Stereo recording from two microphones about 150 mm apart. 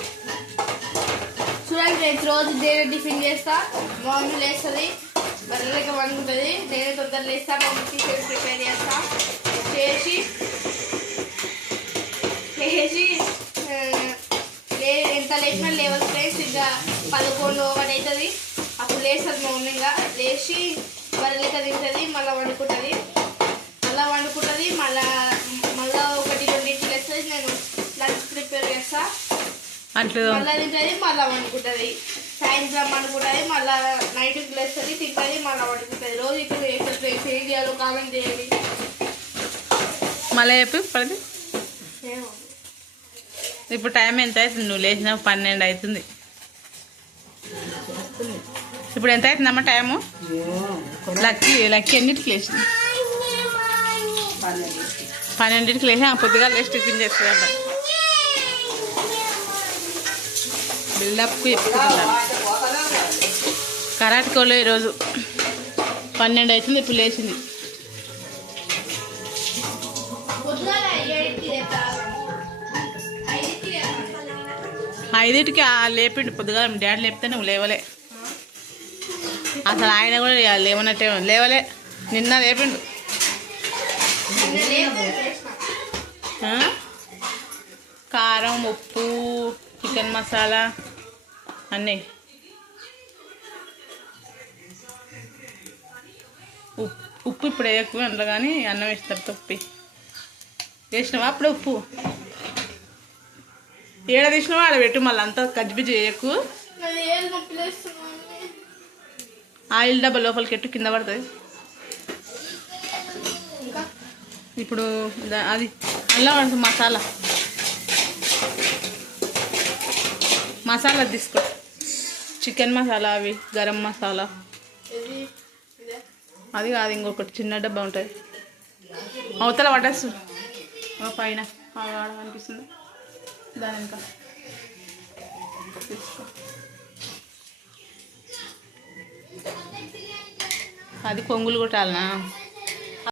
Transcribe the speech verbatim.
చూడండి ఫ్రెండ్స్, రోజు నేను టిఫిన్ చేస్తా, మా మమ్మీ లేస్తుంది, బర్రెలకి వండుకుంటుంది, నేను తొందర లేస్తా, మా మమ్మీ టిఫిన్ ప్రిపేర్ చేస్తా, చేసి చేసి లే ఎంత లేచినా లేవదు ఫ్రెండ్స్, ఇంకా పదకొండు ఒకటి అవుతుంది, అప్పుడు లేస్తుంది మా మమ్మీ. ఇంకా లేచి బర్రెలకి తింటుంది, మళ్ళీ వండుకుంటుంది, మళ్ళీ వండుకుంటుంది, మళ్ళీ మళ్ళీ ఒకటి రెండింటికి వేస్తుంది, నేను లంచ్ ప్రిపేర్ చేస్తా, మళ్ళీ తింటుంది, మళ్ళీ వండుకుంటుంది, సాయంత్రం వండుకుంటుంది, మళ్ళీ నైట్కి లేస్తుంది, తింటుంది, మళ్ళీ వండుకుంటుంది. రోజు ఇప్పుడు ఫ్రెండ్స్ ఏం చేయాలో కామెంట్ చేయండి. మళ్ళీ చెప్పి పడది. ఇప్పుడు టైం ఎంత అవుతుంది? నువ్వు లేచిన పన్నెండు అవుతుంది. ఇప్పుడు ఎంత అవుతుందమ్మా టైము? లక్కీ లక్కీ ఎన్నింటికి లేచింది? పన్నెండింటికి లేచి పొద్దుగా లేచి టిఫిన్ చేస్తుందంట. బిల్డప్కు చెప్పుకుంటున్నాను. కరాటికోలో ఈరోజు పన్నెండు అవుతుంది, ఇప్పుడు లేచింది. ఐదింటికి లేపిండు పొద్దుగా, డాడీ లేపితే నువ్వు లేవలే. అసలు ఆయన కూడా లేవనట్టే లేవలే, నిన్న లేపిండు. కారం, ఉప్పు, చికెన్ మసాలా అన్నీ, ఉప్పు ఇప్పుడు వేయకు అందులో, కానీ అన్నం వేస్తారు తప్పి. వేసినావా అప్పుడు ఉప్పు? ఏడ తీసినావా ఆడ పెట్టు, మళ్ళీ అంతా గజ్జిబిజ్జి వేయకు. ఆయిల్ డబ్బా లోపలికి ఎట్టు, కింద పడుతుంది. ఇప్పుడు అది అల్లం పడుతుంది, మసాలా మసాలా తీసుకో, చికెన్ మసాలా, అవి గరం మసాలా, అది కాదు ఇంకొకటి చిన్న డబ్బా ఉంటుంది, అవతల పట్టేస్తు పైన అనిపిస్తుంది దాని ఇంకా తీసుకో. అది కొంగులు కొట్టాలనా?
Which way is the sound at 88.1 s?
Centre (ahead or behind).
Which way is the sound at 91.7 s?
Centre (ahead or behind).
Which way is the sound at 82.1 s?
25° left (ahead or behind).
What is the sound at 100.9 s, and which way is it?
Speech, 5° left (ahead or behind).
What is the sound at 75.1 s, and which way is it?
A woman's voice, 40° left (ahead or behind).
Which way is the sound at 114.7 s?
15° left (ahead or behind).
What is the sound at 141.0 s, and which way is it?
Speech, centre (ahead or behind).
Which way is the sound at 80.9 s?
20° left (ahead or behind).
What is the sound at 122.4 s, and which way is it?
Speech, centre (ahead or behind).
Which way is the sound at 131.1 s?
10° right (ahead or behind).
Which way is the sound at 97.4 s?
5° left (ahead or behind).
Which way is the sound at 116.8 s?
20° left (ahead or behind).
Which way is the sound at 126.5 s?
10° left (ahead or behind).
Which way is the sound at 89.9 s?
Centre (ahead or behind).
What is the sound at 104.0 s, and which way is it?
A woman's voice, 5° left (ahead or behind).